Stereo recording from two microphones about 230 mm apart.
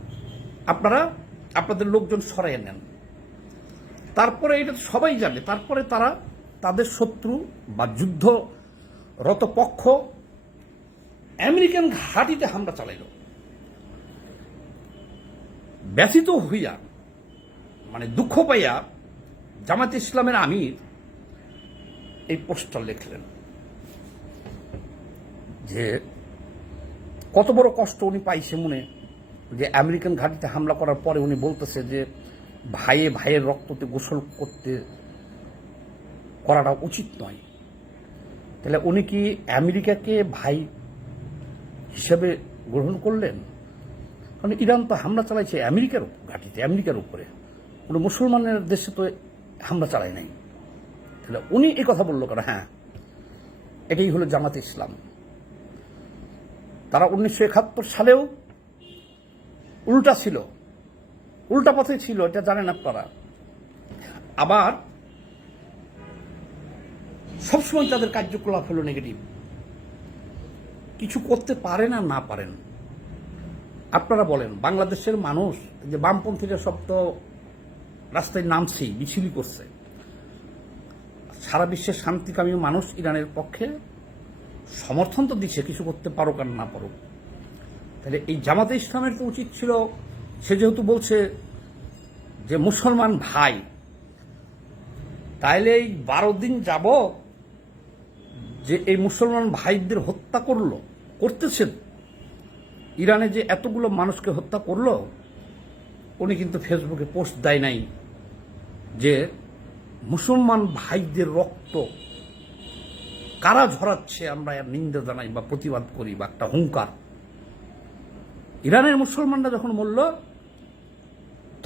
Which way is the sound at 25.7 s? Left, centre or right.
Centre.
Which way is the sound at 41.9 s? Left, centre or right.
Centre.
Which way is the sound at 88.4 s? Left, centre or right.
Centre.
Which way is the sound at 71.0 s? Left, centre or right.
Centre.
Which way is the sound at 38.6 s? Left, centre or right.
Centre.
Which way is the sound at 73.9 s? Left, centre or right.
Centre.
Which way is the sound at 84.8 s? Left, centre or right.
Centre.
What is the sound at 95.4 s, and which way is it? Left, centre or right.
Speech, centre.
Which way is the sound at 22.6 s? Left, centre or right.
Right.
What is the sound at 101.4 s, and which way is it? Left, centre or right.
A man's voice, centre.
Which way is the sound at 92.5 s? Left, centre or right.
Centre.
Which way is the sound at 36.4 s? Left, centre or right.
Centre.